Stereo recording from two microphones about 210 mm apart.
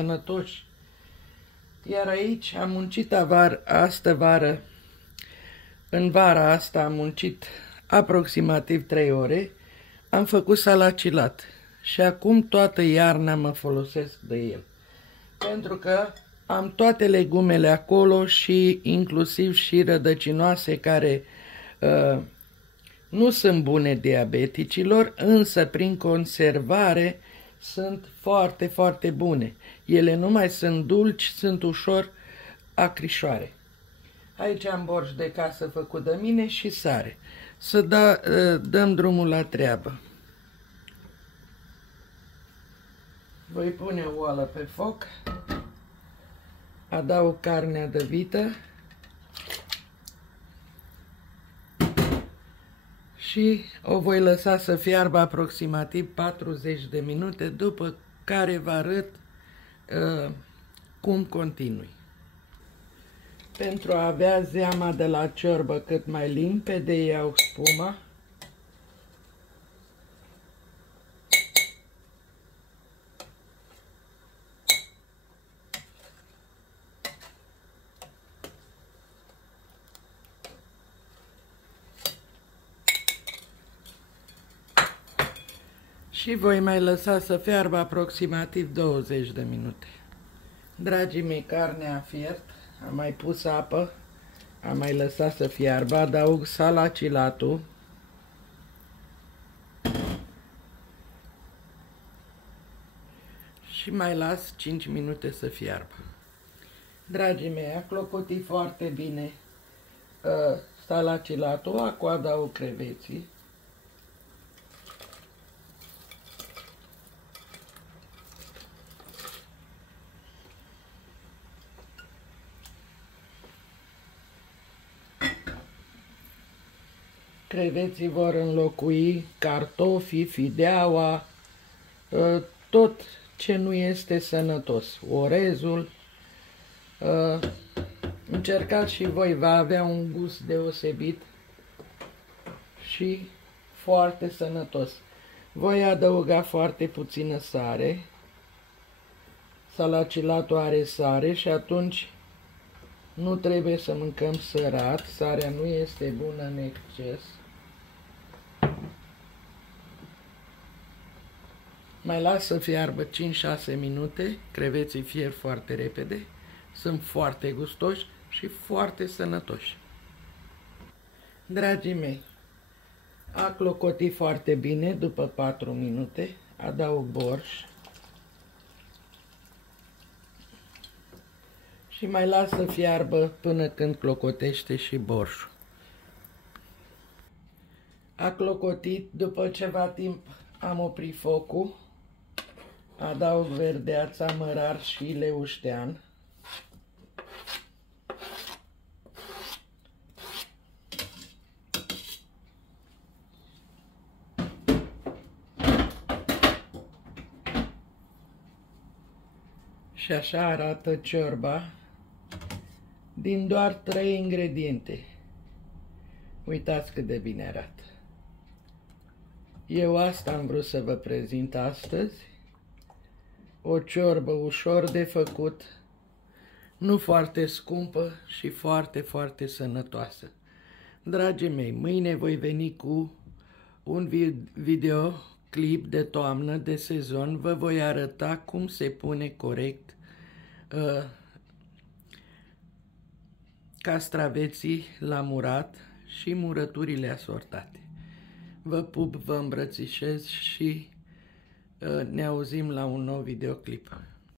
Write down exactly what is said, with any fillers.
sănătoși. Iar aici am muncit avar, astă vară. În vara asta am muncit aproximativ trei ore. Am făcut salacilat și acum toată iarna mă folosesc de el. Pentru că am toate legumele acolo și inclusiv și rădăcinoase care uh, nu sunt bune diabeticilor, însă prin conservare sunt foarte, foarte bune. Ele nu mai sunt dulci, sunt ușor acrișoare. Aici am borș de casă făcut de mine și sare. Să da, dăm drumul la treabă. Voi pune o oală pe foc, adaug carnea de vită și o voi lăsa să fiarbă aproximativ patruzeci de minute, după care vă arăt uh, cum continui. Pentru a avea zeama de la ciorbă cât mai limpede, iau spuma. Și voi mai lăsa să fiarbă aproximativ douăzeci de minute. Dragii mei, carnea a fiert, am mai pus apă, am mai lăsat să fiarbă, adaug salacilatul. Și mai las cinci minute să fiarbă. Dragii mei, a clocotit foarte bine uh, salacilatul, acum adaug creveții. Creveții vor înlocui cartofii, fideaua, tot ce nu este sănătos, orezul. Încercați și voi, va avea un gust deosebit și foarte sănătos. Voi adăuga foarte puțină sare. Salacilatul are sare și atunci nu trebuie să mâncăm sărat. Sarea nu este bună în exces. Mai las să fiarbă cinci șase minute, creveții fier foarte repede, sunt foarte gustoși și foarte sănătoși. Dragii mei, a clocotit foarte bine după patru minute, adaug borș și mai las să fiarbă până când clocotește și borșul. A clocotit, după ceva timp am oprit focul. Adaug verdeața, mărar și leuștean. Și așa arată ciorba din doar trei ingrediente. Uitați cât de bine arată. Eu asta am vrut să vă prezint astăzi. O ciorbă ușor de făcut, nu foarte scumpă și foarte, foarte sănătoasă. Dragii mei, mâine voi veni cu un videoclip de toamnă, de sezon. Vă voi arăta cum se pune corect uh, castraveții la murat și murăturile asortate. Vă pup, vă îmbrățișez și ne auzim la un nou videoclip.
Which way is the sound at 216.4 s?
40° left (ahead or behind).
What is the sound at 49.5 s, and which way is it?
Scissors, centre (ahead or behind).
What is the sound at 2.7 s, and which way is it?
Speech, 30° left (ahead or behind).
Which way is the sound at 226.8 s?
55° left (ahead or behind).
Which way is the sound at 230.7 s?
55° left (ahead or behind).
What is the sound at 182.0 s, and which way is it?
Speech, 45° left (ahead or behind).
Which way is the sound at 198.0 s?
Centre (ahead or behind).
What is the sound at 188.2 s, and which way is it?
Speech, 50° left (ahead or behind).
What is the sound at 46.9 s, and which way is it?
Speech, 45° left (ahead or behind).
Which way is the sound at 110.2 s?
25° left (ahead or behind).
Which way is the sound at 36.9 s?
45° left (ahead or behind).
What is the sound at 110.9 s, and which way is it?
Speech, 30° left (ahead or behind).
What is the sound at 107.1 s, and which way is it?
Speech, 55° left (ahead or behind).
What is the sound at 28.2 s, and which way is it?
Speech, 30° left (ahead or behind).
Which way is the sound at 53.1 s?
60° left (ahead or behind).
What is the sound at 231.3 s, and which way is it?
Speech, 55° left (ahead or behind).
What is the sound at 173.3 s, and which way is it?
Speech, 50° left (ahead or behind).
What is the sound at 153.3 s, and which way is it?
Speech, 30° left (ahead or behind).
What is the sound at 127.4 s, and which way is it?
Speech, 40° left (ahead or behind).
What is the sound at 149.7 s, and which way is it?
Speech, 30° left (ahead or behind).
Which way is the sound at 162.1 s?
40° left (ahead or behind).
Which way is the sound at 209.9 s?
50° left (ahead or behind).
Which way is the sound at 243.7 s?
55° left (ahead or behind).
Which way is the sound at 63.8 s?
40° left (ahead or behind).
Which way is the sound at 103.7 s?
55° left (ahead or behind).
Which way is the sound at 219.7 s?
40° left (ahead or behind).